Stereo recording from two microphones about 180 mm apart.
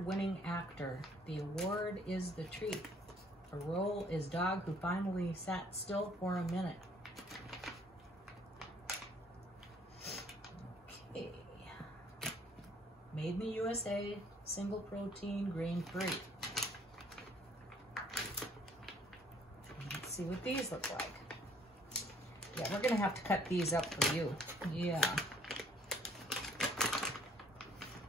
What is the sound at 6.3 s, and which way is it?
Shuffling cards, centre (ahead or behind).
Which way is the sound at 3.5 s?
15° left (ahead or behind).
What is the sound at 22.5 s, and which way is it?
Speech, 10° left (ahead or behind).